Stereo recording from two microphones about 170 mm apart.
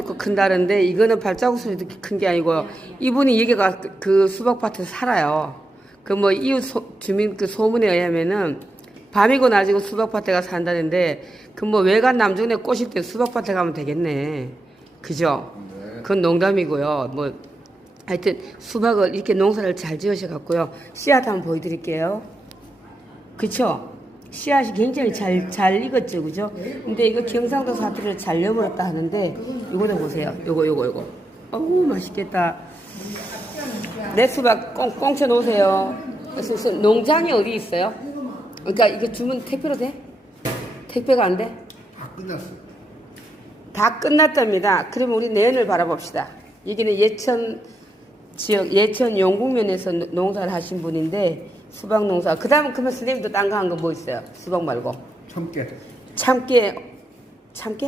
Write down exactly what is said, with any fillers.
큰다는데 이거는 발자국 소리도 큰 게 아니고 이분이 여기가 그 수박밭에서 살아요. 그 뭐 이웃 소, 주민 그 소문에 의하면은 밤이고 낮이고 수박밭에 가서 산다는데 그 뭐 외간 남중에 꽃일 때 수박밭에 가면 되겠네. 그죠? 그건 농담이고요. 뭐 하여튼 수박을 이렇게 농사를 잘 지으셔갖고요. 씨앗 한번 보여드릴게요. 그쵸? 씨앗이 굉장히 잘, 잘 익었죠, 그죠? 근데 이거 경상도 사투리를 잘 여물었다 하는데, 요거도 보세요. 요거, 요거, 요거. 어우, 맛있겠다. 내 수박 꽁, 꽁쳐 놓으세요. 농장이 어디 있어요? 그러니까 이거 주문 택배로 돼? 택배가 안 돼? 다 끝났어요. 다 끝났답니다. 그러면 우리 내년을 바라봅시다. 여기는 예천 지역, 예천 용국면에서 농사를 하신 분인데, 수박 농사. 그 다음에 그러면 선생님도 딴 거 한 거 뭐 있어요? 수박 말고. 참깨. 참깨. 참깨?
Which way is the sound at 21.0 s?
15° left (ahead or behind).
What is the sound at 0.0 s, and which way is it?
Speech, centre (ahead or behind).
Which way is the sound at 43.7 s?
20° left (ahead or behind).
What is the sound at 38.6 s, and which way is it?
A woman's voice, 30° left (ahead or behind).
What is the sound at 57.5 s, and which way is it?
Speech, 15° left (ahead or behind).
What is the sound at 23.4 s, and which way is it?
A woman's voice, 10° left (ahead or behind).